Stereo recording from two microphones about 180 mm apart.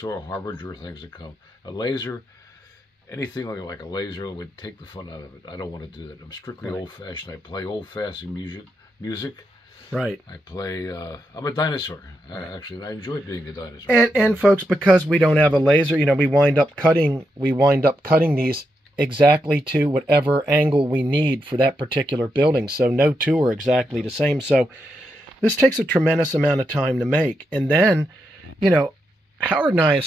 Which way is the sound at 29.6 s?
10° right (ahead or behind).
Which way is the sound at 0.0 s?
25° left (ahead or behind).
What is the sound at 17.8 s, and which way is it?
Speech, 55° right (ahead or behind).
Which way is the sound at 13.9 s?
5° right (ahead or behind).